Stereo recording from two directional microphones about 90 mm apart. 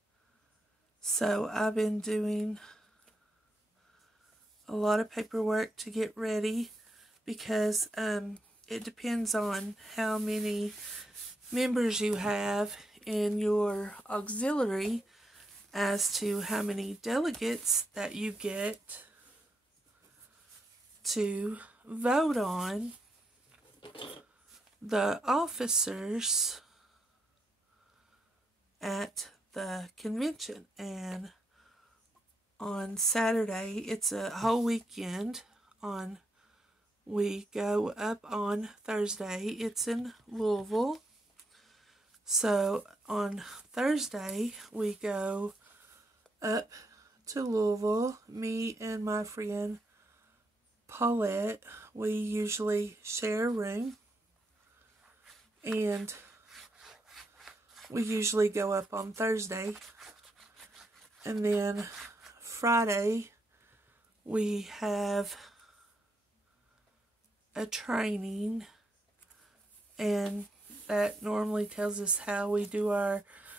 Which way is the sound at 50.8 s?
30° right (ahead or behind).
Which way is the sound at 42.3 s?
5° right (ahead or behind).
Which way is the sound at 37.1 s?
5° right (ahead or behind).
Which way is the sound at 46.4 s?
40° right (ahead or behind).